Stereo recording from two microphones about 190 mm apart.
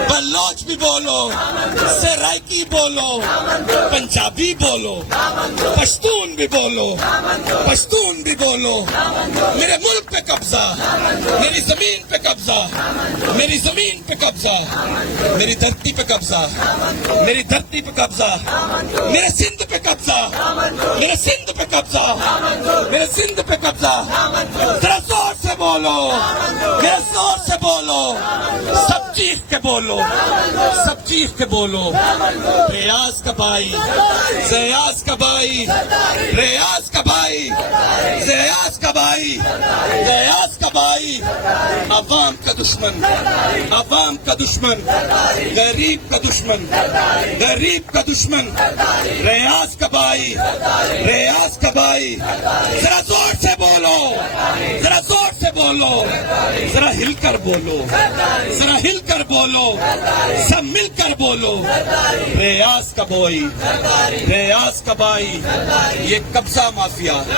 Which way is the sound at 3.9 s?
35° right (ahead or behind).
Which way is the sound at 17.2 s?
55° right (ahead or behind).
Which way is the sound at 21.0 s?
40° right (ahead or behind).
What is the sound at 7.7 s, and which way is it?
A man's voice, 55° right (ahead or behind).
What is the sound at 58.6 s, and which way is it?
Music, 55° left (ahead or behind).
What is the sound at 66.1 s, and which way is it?
Music, 55° left (ahead or behind).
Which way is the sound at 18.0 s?
70° right (ahead or behind).